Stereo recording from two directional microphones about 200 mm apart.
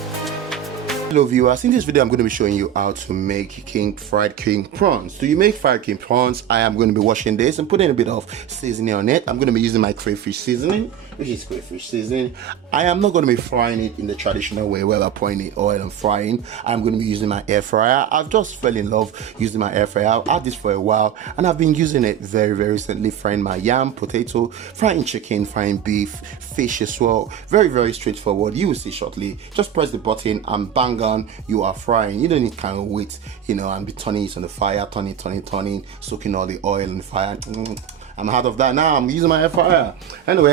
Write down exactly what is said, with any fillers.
Hello viewers, in this video I'm going to be showing you how to make king fried king prawns. So you make fried king prawns, I am going to be washing this and putting a bit of seasoning on it. I'm going to be using my crayfish seasoning, which is crayfish seasoning. I am not going to be frying it in the traditional way where I'm pouring the oil and frying. I'm going to be using my air fryer. I've just fell in love using my air fryer. I've had this for a while and I've been using it very very recently, frying my yam, potato, frying chicken, frying beef, fish as well. Very very straightforward. You will see shortly. Just press the button and bang on, you are frying. You don't need kind of wait, you know, and be turning it on the fire, turning, turning, turning, soaking all the oil in the fire. I'm out of that now. I'm using my air fryer. Anyway,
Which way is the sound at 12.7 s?
35° right (ahead or behind).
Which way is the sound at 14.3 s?
40° right (ahead or behind).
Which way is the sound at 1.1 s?
35° right (ahead or behind).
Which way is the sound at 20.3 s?
35° right (ahead or behind).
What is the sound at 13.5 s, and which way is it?
Speech, 50° right (ahead or behind).